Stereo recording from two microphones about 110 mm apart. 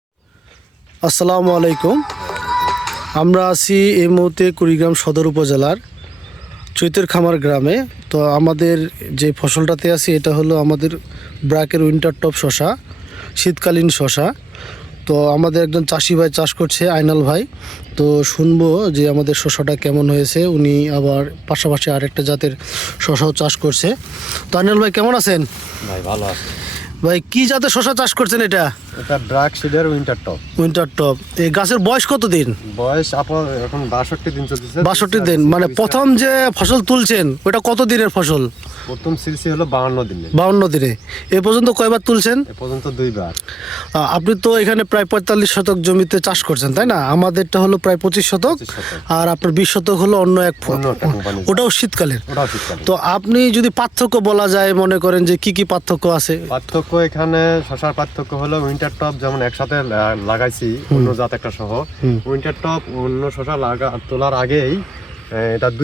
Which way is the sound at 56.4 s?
35° left (ahead or behind).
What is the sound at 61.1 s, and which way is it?
Speech, 15° left (ahead or behind).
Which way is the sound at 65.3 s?
20° left (ahead or behind).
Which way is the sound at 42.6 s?
40° left (ahead or behind).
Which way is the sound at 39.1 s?
50° left (ahead or behind).